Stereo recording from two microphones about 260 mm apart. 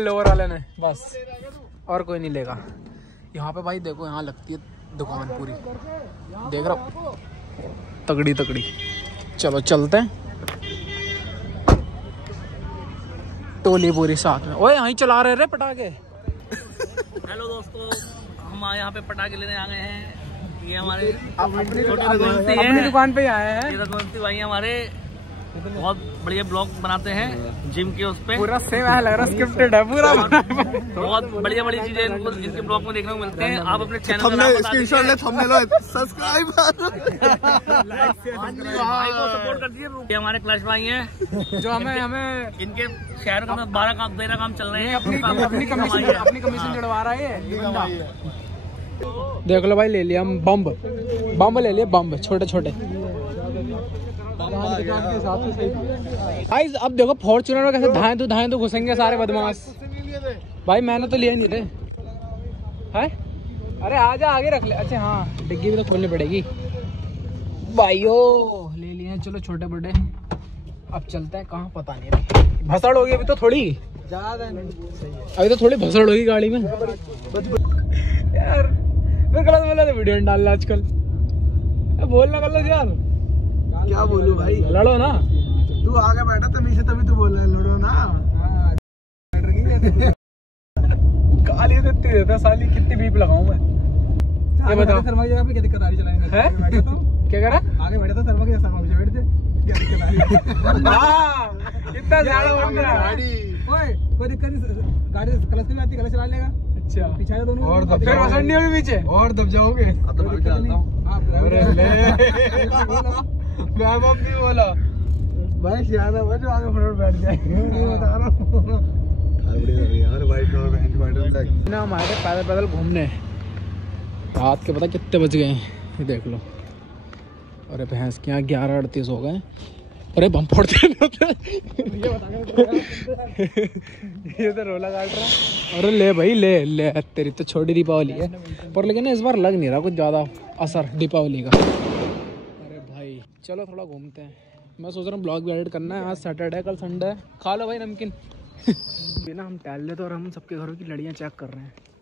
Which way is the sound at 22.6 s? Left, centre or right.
Centre.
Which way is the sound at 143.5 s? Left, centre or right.
Right.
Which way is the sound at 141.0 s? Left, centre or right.
Right.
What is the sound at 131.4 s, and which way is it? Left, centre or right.
Speech, centre.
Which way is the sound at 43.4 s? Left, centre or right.
Centre.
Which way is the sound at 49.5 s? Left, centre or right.
Centre.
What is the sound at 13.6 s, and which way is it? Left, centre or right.
A man's voice, centre.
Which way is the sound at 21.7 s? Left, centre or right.
Centre.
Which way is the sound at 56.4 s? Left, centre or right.
Centre.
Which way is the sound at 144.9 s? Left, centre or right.
Right.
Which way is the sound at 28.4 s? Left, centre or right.
Centre.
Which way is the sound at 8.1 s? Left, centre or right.
Centre.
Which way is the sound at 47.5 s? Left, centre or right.
Centre.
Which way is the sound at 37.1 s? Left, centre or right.
Right.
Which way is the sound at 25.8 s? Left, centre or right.
Centre.